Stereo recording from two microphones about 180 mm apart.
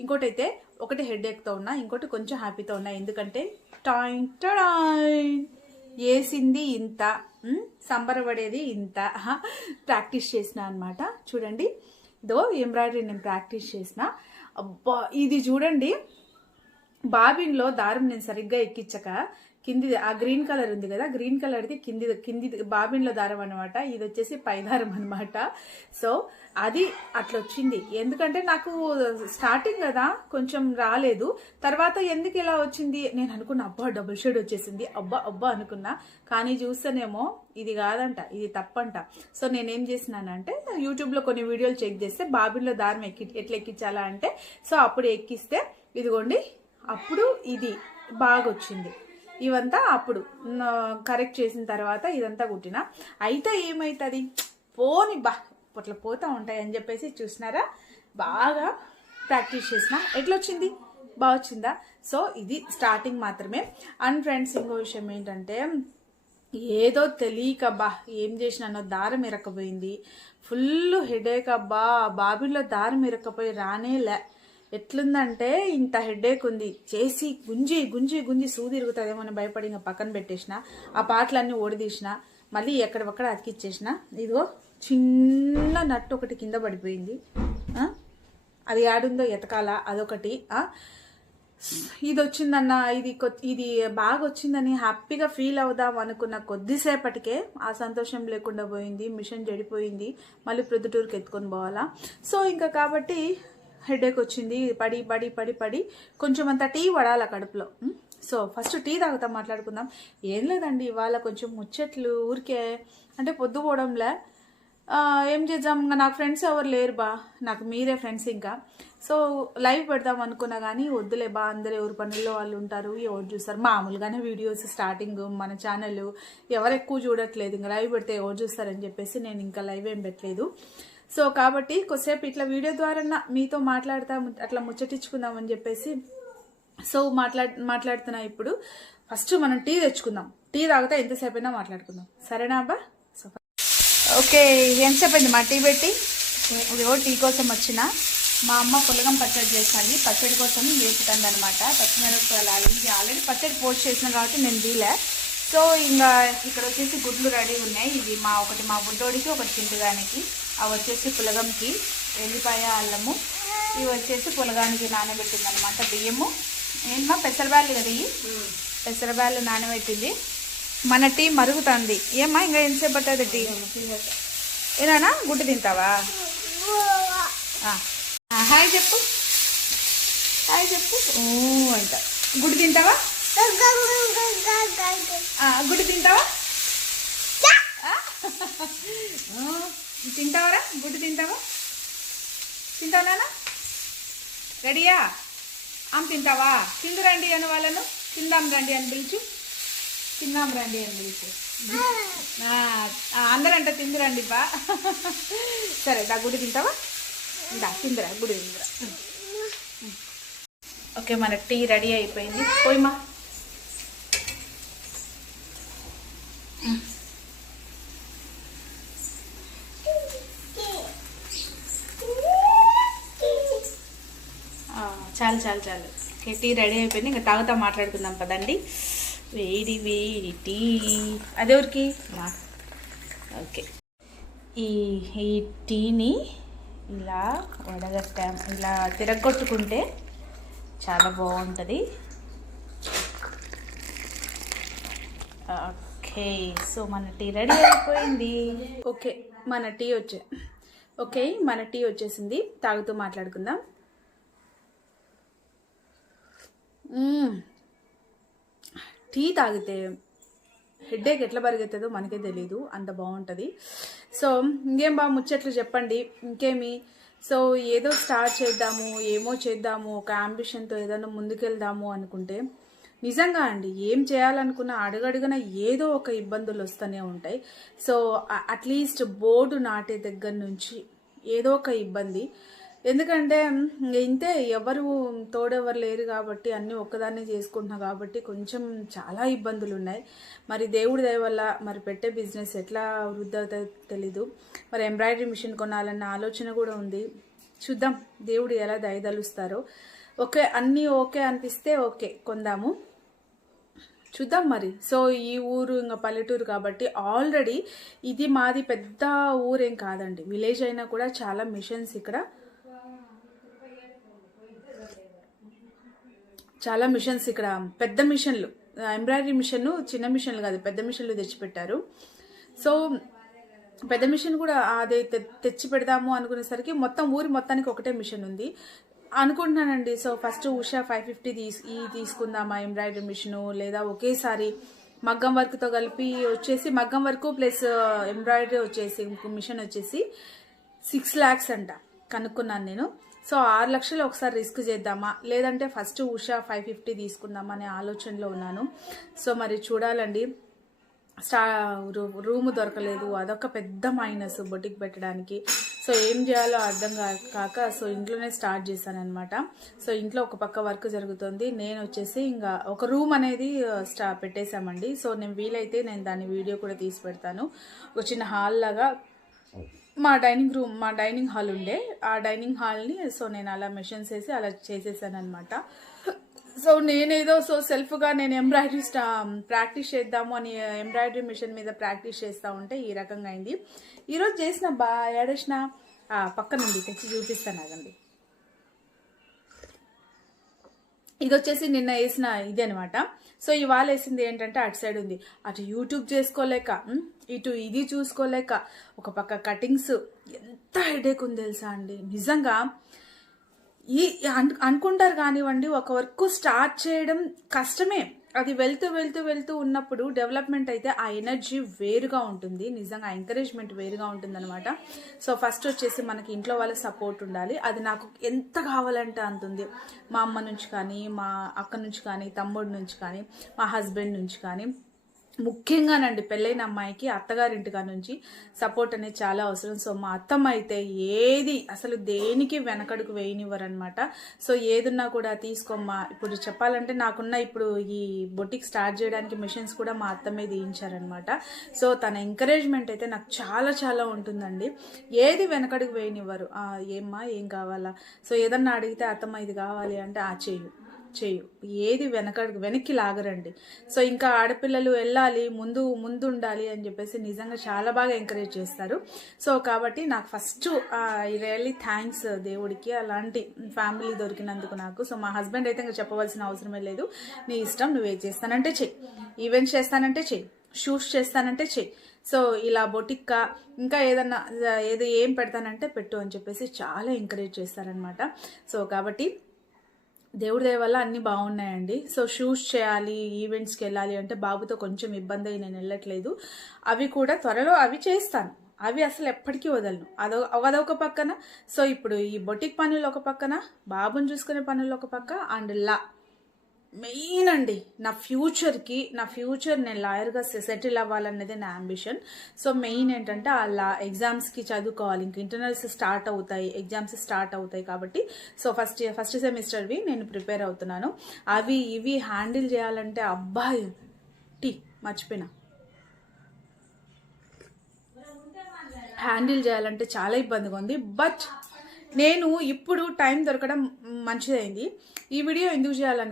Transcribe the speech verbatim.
ఇంకోటి అయితే ఒకటి హెడేక్తో ఉన్నా, ఇంకోటి కొంచెం హ్యాపీతో ఉన్నా. ఎందుకంటే టాయిన్ టాయిన్ వేసింది ఇంత, సంబరపడేది ఇంత. ప్రాక్టీస్ చేసిన అనమాట. చూడండి ఇదో ఎంబ్రాయిడరీ నేను ప్రాక్టీస్ చేసిన. అబ్బా ఇది చూడండి, బాబిన్లో దారం నేను సరిగ్గా ఎక్కించక కింది ఆ గ్రీన్ కలర్ ఉంది కదా, గ్రీన్ కలర్ది కింది కింది బాబిన్లో దారం అనమాట. ఇది వచ్చేసి పైదారం అనమాట. సో అది అట్లా వచ్చింది. ఎందుకంటే నాకు స్టార్టింగ్ కదా కొంచెం రాలేదు, తర్వాత ఎందుకు ఇలా వచ్చింది నేను అనుకున్నా. అబ్బా డబుల్ షేడ్ వచ్చేసింది, అబ్బా అబ్బా అనుకున్నా. కానీ చూస్తేనేమో ఇది కాదంట, ఇది తప్పంట. సో నేనేం చేసినానంటే యూట్యూబ్లో కొన్ని వీడియోలు చెక్ చేస్తే బాబిన్లో దారం ఎక్కి ఎట్లా ఎక్కించాలా అంటే, సో అప్పుడు ఎక్కిస్తే ఇదిగోండి అప్పుడు ఇది బాగా వచ్చింది. ఇవంతా అప్పుడు కరెక్ట్ చేసిన తర్వాత ఇదంతా కుట్టిన. అయితే ఏమవుతుంది పోని బా అట్లా పోతా ఉంటాయి అని చెప్పేసి చూసినారా, బాగా ప్రాక్టీస్ చేసిన. ఎట్లా వచ్చింది, బాగా వచ్చిందా? సో ఇది స్టార్టింగ్ మాత్రమే. అండ్ ఫ్రెండ్స్ ఇంకో విషయం ఏంటంటే, ఏదో తెలియక బా ఏం చేసినానో దారం ఇరక్కపోయింది. ఫుల్ హెడేక్ అబ్బా, బాబిన్లో దారం ఇరక్కపోయి రానేలే. ఎట్లుందంటే ఇంత హెడేక్ ఉంది. చేసి గుంజి గుంజి గుంజి సూది ఇరుగుతుందేమో అని భయపడి ఇంకా పక్కన పెట్టేసిన. ఆ పాటలన్నీ ఓడిదీసిన, మళ్ళీ ఎక్కడొక్కడ అతికిచ్చేసిన. ఇదిగో చిన్న నట్టు ఒకటి కింద పడిపోయింది, అది ఆడుందో ఎతకాల అదొకటి. ఇది వచ్చిందన్న, ఇది ఇది బాగా వచ్చిందని హ్యాపీగా ఫీల్ అవుదాం అనుకున్న కొద్దిసేపటికే ఆ సంతోషం లేకుండా పోయింది. మిషన్ చెడిపోయింది, మళ్ళీ ప్రొద్దుటూరుకి ఎత్తుకొని పోవాలా. సో ఇంకా కాబట్టి హెడేక్ వచ్చింది. పడి పడి పడి పడి కొంచెం అంతా టీ పడాలి కడుపులో. సో ఫస్ట్ టీ తాగుతాం, మాట్లాడుకుందాం. ఏం లేదండి ఇవాళ కొంచెం ముచ్చట్లు ఊరికే అంటే పొద్దుపోవడంలే ఏం చేద్దాం. ఇంకా నాకు ఫ్రెండ్స్ ఎవరు లేరు బా, నాకు మీరే ఫ్రెండ్స్. ఇంకా సో లైవ్ పెడదాం అనుకున్నా కానీ వద్దులే బా, అందరు ఎవరు పనుల్లో వాళ్ళు ఉంటారు, ఎవరు చూస్తారు. మామూలుగానే వీడియోస్ స్టార్టింగ్ మన ఛానల్ ఎవరు ఎక్కువ చూడట్లేదు, ఇంకా లైవ్ పెడితే ఎవరు చూస్తారని చెప్పేసి నేను ఇంకా లైవ్ ఏం పెట్టలేదు. సో కాబట్టి కొద్దిసేపు ఇట్లా వీడియో ద్వారా మీతో మాట్లాడతా అట్లా ముచ్చటించుకుందాం అని చెప్పేసి సో మాట్లా మాట్లాడుతున్నా ఇప్పుడు. ఫస్ట్ మనం టీ తెచ్చుకుందాం, టీ తాగుతా ఎంతసేపు అయినా మాట్లాడుకుందాం, సరేనా అబ్బా? సో ఓకే, ఎంతసేపు అయింది మా టీ పెట్టి? ఇదిగో టీ కోసం వచ్చిన. మా అమ్మ పులగం పచ్చడి చేసాలి, పచ్చడి కోసం వేపుతుంది అనమాట. పచ్చిమిరపకాయలు ఇది ఆల్రెడీ పచ్చడి పోస్ట్ చేసిన కాబట్టి నేను దీలే. సో ఇంకా ఇక్కడ వచ్చేసి గుడ్లు రెడీ ఉన్నాయి. ఇవి మా ఒకటి మా బుడ్డోడికి, ఒకటి చింతగానికి. అవి వచ్చేసి పులగంకి ఎల్లిపాయ అల్లము, ఇవి వచ్చేసి పులగానికి నానబెట్టింది అనమాట. బియ్యము ఏంటమ్మా పెసరబ్యాళ్ళు కదా, ఇవి పెసరబ్యాళ్ళు నానబెట్టింది. మన టీ మరుగుతుంది. ఏమ్మా ఇంకా ఎంతసేపు పట్టదు టీ? ఏనా గుడ్డు తింటావా? హాయ్ చెప్పు, హాయ్ చెప్పు. ఓ అంట. గుడ్డు తింటావా? గుడ్డు తింటావా? తింటావరా? గుడ్డు తింటావా? తింటానా? రెడీయా? ఆమె తింటావా? తిందు రండి అని వాళ్ళను, తిందాం రండి అని పిలుచు, తిందాం రండి అని పిలుచు. అందరంట తిందు రండి బా. సరే దా గుడ్డు తింటావా? దా తిందురా, గుడ్డు తిందురా. ఓకే మన టీ రెడీ అయిపోయింది. పోయిమా చాలు చాలు చాలు. ఓకే టీ రెడీ అయిపోయింది. ఇంకా తాగుతా మాట్లాడుకుందాం పదండి. వేడి వేడి టీ అదెవరికి? నాకు. ఓకే ఈ ఈ టీని ఇలా వడగట్టాం, ఇలా తిరగొట్టుకుంటే చాలా బాగుంటుంది. ఓకే సో మన టీ రెడీ అయిపోయింది. ఓకే మన టీ వచ్చే ఓకే మన టీ వచ్చేసింది. తాగుతూ మాట్లాడుకుందాం. టీ తాగితే హెడేక్ ఎట్లా పరిగెత్తుందో మనకే తెలీదు, అంత బాగుంటుంది. సో ఇంకేం బాగా ముచ్చట్లు చెప్పండి, ఇంకేమి. సో ఏదో స్టార్ట్ చేద్దాము, ఏమో చేద్దాము, ఒక అంబిషన్తో ఏదైనా ముందుకెళ్దాము అనుకుంటే నిజంగా అండి ఏం చేయాలనుకున్నా అడుగడుగున ఏదో ఒక ఇబ్బందులు వస్తూనే ఉంటాయి. సో అట్లీస్ట్ బోర్డు నాటే దగ్గర నుంచి ఏదో ఒక ఇబ్బంది. ఎందుకంటే ఇంతే, ఎవరు తోడెవరు లేరు కాబట్టి అన్నీ ఒక్కదాన్నే చేసుకుంటున్నా కాబట్టి కొంచెం చాలా ఇబ్బందులు ఉన్నాయి. మరి దేవుడి దయ వల్ల మరి పెట్టే బిజినెస్ ఎట్లా వృద్ధి అవుతుందో తెలీదు. మరి ఎంబ్రాయిడరీ మిషన్ కొనాలన్న ఆలోచన కూడా ఉంది. చూద్దాం దేవుడు ఎలా దయదలుస్తారో. ఓకే అన్నీ ఓకే అనిపిస్తే ఓకే కొందాము, చూద్దాం మరి. సో ఈ ఊరు ఇంకా పల్లెటూరు కాబట్టి ఆల్రెడీ ఇది మాది పెద్ద ఊరేం కాదండి, విలేజ్ అయినా కూడా చాలా మిషన్స్ ఇక్కడ చాలా మిషన్స్ ఇక్కడ పెద్ద మిషన్లు, ఎంబ్రాయిడరీ మిషన్ చిన్న మిషన్లు కాదు పెద్ద మిషన్లు తెచ్చిపెట్టారు. సో పెద్ద మిషన్ కూడా అదే తెచ్చి పెడదాము అనుకునేసరికి మొత్తం ఊరి మొత్తానికి ఒకటే మిషన్ ఉంది అనుకుంటున్నానండి. So first Usha five fifty తీసు ఈ తీసుకుందామా ఎంబ్రాయిడరీ మిషను, లేదా ఒకేసారి మగ్గం వర్క్తో కలిపి వచ్చేసి మగ్గం వర్క్ ప్లస్ ఎంబ్రాయిడరీ వచ్చేసి మిషన్ వచ్చేసి సిక్స్ ల్యాక్స్ అంట కనుక్కున్నాను నేను. సో ఆరు లక్షలు ఒకసారి రిస్క్ చేద్దామా, లేదంటే ఫస్ట్ ఉషా ఫైవ్ ఫిఫ్టీ తీసుకుందామా అనే ఆలోచనలో ఉన్నాను. సో మరి చూడాలండి. స్టా రూము దొరకలేదు, అదొక పెద్ద మైనస్ బొటిక్ పెట్టడానికి. సో ఏం చేయాలో అర్థం కాక సో ఇంట్లోనే స్టార్ట్ చేశాను అనమాట. సో ఇంట్లో ఒక పక్క వర్క్ జరుగుతుంది, నేను వచ్చేసి ఇంకా ఒక రూమ్ అనేది స్టా పెట్టేశామండి. సో నేను వీలైతే నేను దాని వీడియో కూడా తీసి పెడతాను. ఒక చిన్న హాల్ లాగా మా డైనింగ్ రూమ్ మా డైనింగ్ హాల్ ఉండే, ఆ డైనింగ్ హాల్ని సో నేను అలా మెషిన్స్ వేసి అలా చేసేసాను అనమాట. సో నేనేదో సో సెల్ఫ్గా నేను ఎంబ్రాయిడరీ స్టా ప్రాక్టీస్ చేద్దాము అని ఎంబ్రాయిడరీ మిషన్ మీద ప్రాక్టీస్ చేస్తూ ఉంటే ఈ రకంగా అయింది. ఈరోజు చేసిన బా ఏడేసిన పక్కనుండి తెచ్చి చూపిస్తాను అదండి. ఇది వచ్చేసి నిన్న వేసిన ఇది అనమాట. సో ఇవాళ వేసింది ఏంటంటే అటు సైడ్ ఉంది, అటు యూట్యూబ్ చేసుకోలేక ఇటు ఇది చూసుకోలేక ఒక పక్క కటింగ్స్, ఎంత హెడేక్ ఉంది తెలుసా అండి నిజంగా. ఈ అనుకుంటారు కానివ్వండి, ఒక వర్క్ స్టార్ట్ చేయడం కష్టమే, అది వెళ్తూ వెళ్తూ వెళ్తూ ఉన్నప్పుడు డెవలప్మెంట్ అయితే ఆ ఎనర్జీ వేరుగా ఉంటుంది, నిజంగా ఎంకరేజ్మెంట్ వేరుగా ఉంటుంది అనమాట. సో ఫస్ట్ వచ్చేసి మనకి ఇంట్లో వాళ్ళ సపోర్ట్ ఉండాలి, అది నాకు ఎంత కావాలంటే అంత ఉంది. మా అమ్మ నుంచి కానీ, మా అక్క నుంచి కానీ, తమ్ముడి నుంచి కానీ, మా హస్బెండ్ నుంచి కానీ, ముఖ్యంగానండి పెళ్ళైన అమ్మాయికి అత్తగారింటిగా నుంచి సపోర్ట్ అనేది చాలా అవసరం. సో మా అత్తమ్మ అయితే ఏది అసలు దేనికి వెనకడుగు వేయనివ్వరు అనమాట. సో ఏదున్నా కూడా తీసుకోమ్మా, ఇప్పుడు చెప్పాలంటే నాకున్న ఇప్పుడు ఈ బొటిక్ స్టార్ట్ చేయడానికి మిషన్స్ కూడా మా అత్తమ్మే తీయించారనమాట. సో తన ఎంకరేజ్మెంట్ అయితే నాకు చాలా చాలా ఉంటుందండి, ఏది వెనకడుగు వేయనివ్వరు. ఏమ్మా ఏం కావాలా, సో ఏదన్నా అడిగితే అత్తమ్మ ఇది కావాలి అంటే ఆ చెయ్యి చేయు, ఏది వెనక వెనక్కి లాగరండి. సో ఇంకా ఆడపిల్లలు వెళ్ళాలి ముందు ముందు ఉండాలి అని చెప్పేసి నిజంగా చాలా బాగా ఎంకరేజ్ చేస్తారు. సో కాబట్టి నాకు ఫస్ట్ రియల్లీ థ్యాంక్స్ దేవుడికి, అలాంటి ఫ్యామిలీ దొరికినందుకు నాకు. సో మా హస్బెండ్ అయితే ఇంకా చెప్పవలసిన అవసరమే లేదు, నీ ఇష్టం, నువ్వే చేస్తానంటే చెయ్యి, ఈవెంట్స్ చేస్తానంటే చెయ్యి, షూట్స్ చేస్తానంటే చెయ్యి, సో ఇలా బొటిక్కా ఇంకా ఏదన్నా ఏదో ఏం పెడతానంటే పెట్టు అని చెప్పేసి చాలా ఎంకరేజ్ చేస్తారనమాట. సో కాబట్టి దేవుడి దయ వల్ల అన్నీ బాగున్నాయండి. సో షూస్ చేయాలి, ఈవెంట్స్కి వెళ్ళాలి అంటే బాబుతో కొంచెం ఇబ్బంది అయ్యి నేను వెళ్ళట్లేదు. అవి కూడా త్వరలో అవి చేస్తాను, అవి అసలు ఎప్పటికీ వదలను. అదో అదొక పక్కన, సో ఇప్పుడు ఈ బొటిక్ పనులు ఒక పక్కన, బాబుని చూసుకునే పనులు ఒక పక్క, అండ్ లా మెయిన్ అండి నా ఫ్యూచర్కి నా ఫ్యూచర్ నేను లాయర్గా సెటిల్ అవ్వాలన్నదే నా అంబిషన్. సో మెయిన్ ఏంటంటే ఆ లా ఎగ్జామ్స్కి చదువుకోవాలి, ఇంక ఇంటర్నల్స్ స్టార్ట్ అవుతాయి, ఎగ్జామ్స్ స్టార్ట్ అవుతాయి కాబట్టి సో ఫస్ట్ ఫస్ట్ సెమిస్టర్వి నేను ప్రిపేర్ అవుతున్నాను. అవి ఇవి హ్యాండిల్ చేయాలంటే అబ్బాయి టీ మర్చిపోయినా హ్యాండిల్ చేయాలంటే చాలా ఇబ్బందిగా ఉంది. బట్ నేను ఇప్పుడు టైం దొరకడం మంచిదైంది. ఈ వీడియో ఎందుకు చేయాలని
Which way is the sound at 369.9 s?
Centre (ahead or behind).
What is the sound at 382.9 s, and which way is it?
A woman's voice, centre (ahead or behind).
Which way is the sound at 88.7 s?
15° right (ahead or behind).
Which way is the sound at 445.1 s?
Centre (ahead or behind).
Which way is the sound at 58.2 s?
Centre (ahead or behind).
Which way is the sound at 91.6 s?
Centre (ahead or behind).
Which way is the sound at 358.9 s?
Centre (ahead or behind).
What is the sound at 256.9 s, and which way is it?
A woman's voice, centre (ahead or behind).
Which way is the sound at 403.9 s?
Centre (ahead or behind).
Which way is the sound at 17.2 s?
5° right (ahead or behind).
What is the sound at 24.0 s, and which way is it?
A woman's voice, 10° right (ahead or behind).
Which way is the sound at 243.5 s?
30° right (ahead or behind).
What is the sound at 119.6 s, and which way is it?
A woman's voice, centre (ahead or behind).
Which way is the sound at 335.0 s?
Centre (ahead or behind).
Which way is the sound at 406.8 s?
Centre (ahead or behind).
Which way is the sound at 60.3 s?
5° right (ahead or behind).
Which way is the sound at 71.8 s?
Centre (ahead or behind).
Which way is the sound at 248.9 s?
Centre (ahead or behind).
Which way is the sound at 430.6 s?
Centre (ahead or behind).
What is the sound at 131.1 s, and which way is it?
A woman's voice, centre (ahead or behind).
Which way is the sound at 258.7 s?
Centre (ahead or behind).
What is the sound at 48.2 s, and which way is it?
A woman's voice, 10° right (ahead or behind).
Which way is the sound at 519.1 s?
Centre (ahead or behind).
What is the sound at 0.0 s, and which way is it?
A woman's voice, centre (ahead or behind).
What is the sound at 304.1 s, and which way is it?
Speech, centre (ahead or behind).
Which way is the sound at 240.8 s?
10° left (ahead or behind).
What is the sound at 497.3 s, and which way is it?
Speech, centre (ahead or behind).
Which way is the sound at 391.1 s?
Centre (ahead or behind).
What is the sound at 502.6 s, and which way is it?
A woman's voice, centre (ahead or behind).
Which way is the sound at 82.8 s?
5° right (ahead or behind).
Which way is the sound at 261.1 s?
Centre (ahead or behind).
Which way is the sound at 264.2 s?
Centre (ahead or behind).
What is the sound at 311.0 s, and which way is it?
A woman's voice, centre (ahead or behind).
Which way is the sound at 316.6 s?
Centre (ahead or behind).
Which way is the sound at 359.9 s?
Centre (ahead or behind).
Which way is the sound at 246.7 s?
10° left (ahead or behind).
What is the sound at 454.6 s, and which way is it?
A woman's voice, centre (ahead or behind).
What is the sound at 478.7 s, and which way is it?
Speech, centre (ahead or behind).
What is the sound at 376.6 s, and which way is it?
A woman's voice, centre (ahead or behind).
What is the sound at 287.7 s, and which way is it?
Speech, centre (ahead or behind).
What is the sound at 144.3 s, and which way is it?
Frying, 5° right (ahead or behind).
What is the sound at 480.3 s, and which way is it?
Speech, centre (ahead or behind).